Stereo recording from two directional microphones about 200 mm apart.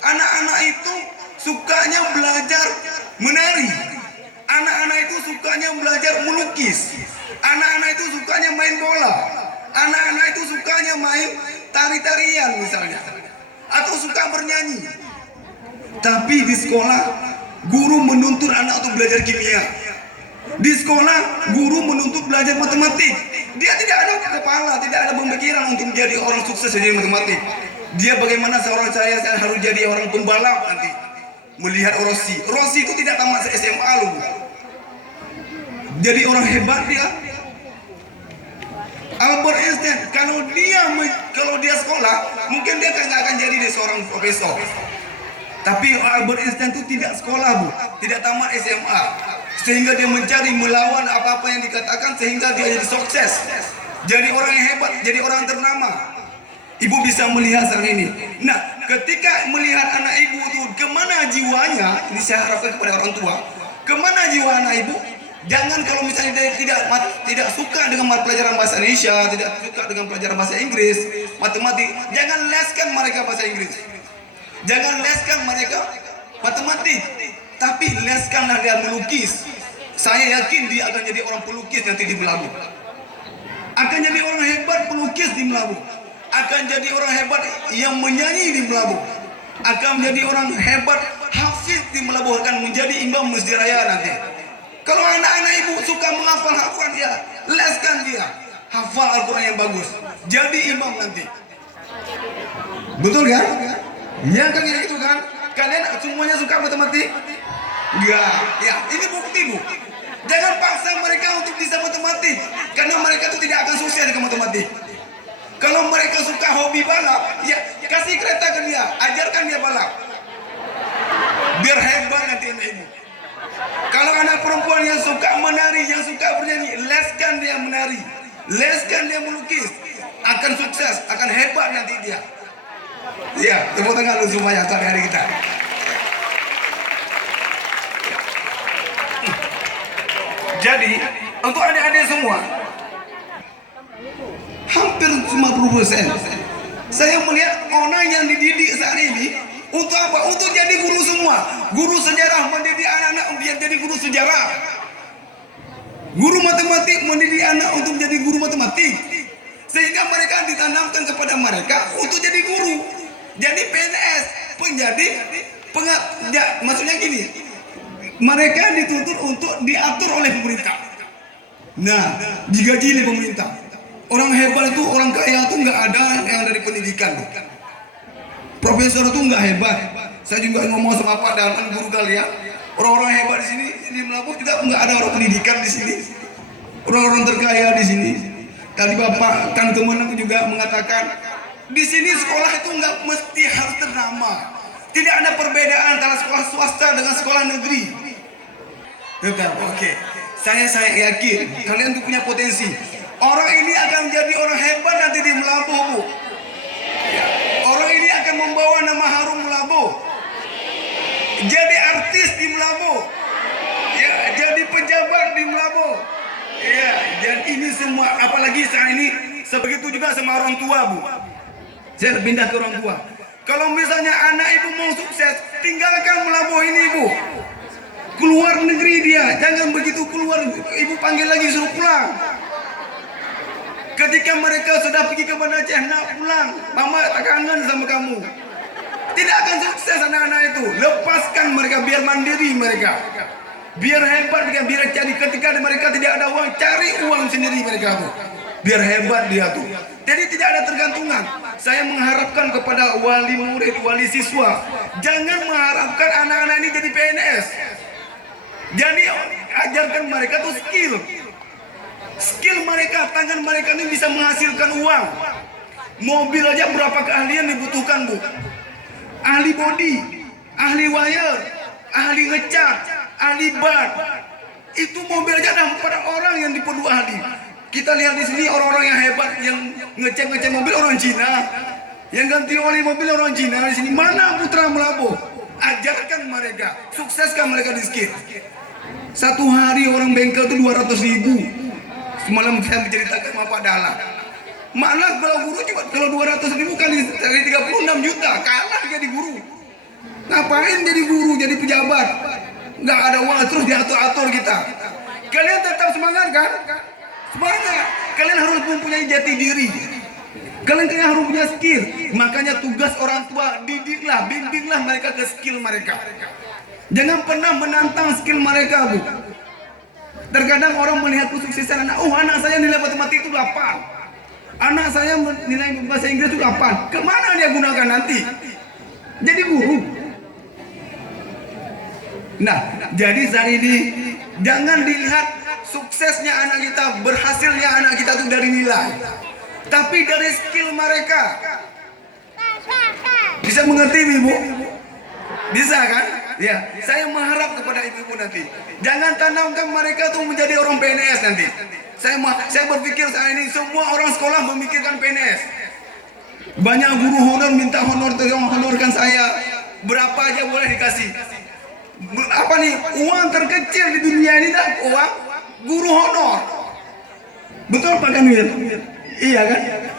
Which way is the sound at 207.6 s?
55° right (ahead or behind).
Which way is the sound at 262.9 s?
55° right (ahead or behind).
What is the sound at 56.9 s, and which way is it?
A man's voice, 65° right (ahead or behind).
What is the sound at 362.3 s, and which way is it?
A man's voice, 55° right (ahead or behind).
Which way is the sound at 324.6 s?
60° right (ahead or behind).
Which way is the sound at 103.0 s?
55° right (ahead or behind).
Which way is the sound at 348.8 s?
55° right (ahead or behind).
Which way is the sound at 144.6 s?
55° right (ahead or behind).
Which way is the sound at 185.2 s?
55° right (ahead or behind).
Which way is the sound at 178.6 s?
55° right (ahead or behind).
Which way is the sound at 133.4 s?
60° right (ahead or behind).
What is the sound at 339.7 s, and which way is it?
A man's voice, 60° right (ahead or behind).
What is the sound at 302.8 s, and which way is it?
Speech, 55° right (ahead or behind).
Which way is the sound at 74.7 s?
55° right (ahead or behind).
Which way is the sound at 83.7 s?
55° right (ahead or behind).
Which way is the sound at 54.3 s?
60° right (ahead or behind).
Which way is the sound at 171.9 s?
50° right (ahead or behind).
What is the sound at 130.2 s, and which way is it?
A man's voice, 55° right (ahead or behind).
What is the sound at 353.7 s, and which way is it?
A man's voice, 55° right (ahead or behind).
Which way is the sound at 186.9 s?
55° right (ahead or behind).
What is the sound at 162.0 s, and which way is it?
A man's voice, 55° right (ahead or behind).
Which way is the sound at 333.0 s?
55° right (ahead or behind).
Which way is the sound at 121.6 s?
60° right (ahead or behind).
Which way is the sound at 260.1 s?
55° right (ahead or behind).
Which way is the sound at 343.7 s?
55° right (ahead or behind).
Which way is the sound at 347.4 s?
55° right (ahead or behind).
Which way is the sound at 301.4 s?
55° right (ahead or behind).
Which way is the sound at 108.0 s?
55° right (ahead or behind).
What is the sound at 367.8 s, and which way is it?
A man's voice, 55° right (ahead or behind).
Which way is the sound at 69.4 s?
55° right (ahead or behind).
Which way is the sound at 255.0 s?
55° right (ahead or behind).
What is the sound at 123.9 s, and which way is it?
A man's voice, 60° right (ahead or behind).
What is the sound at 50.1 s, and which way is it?
A man's voice, 60° right (ahead or behind).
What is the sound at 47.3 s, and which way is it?
A man's voice, 60° right (ahead or behind).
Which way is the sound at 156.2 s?
55° right (ahead or behind).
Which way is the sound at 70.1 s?
55° right (ahead or behind).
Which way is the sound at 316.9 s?
55° right (ahead or behind).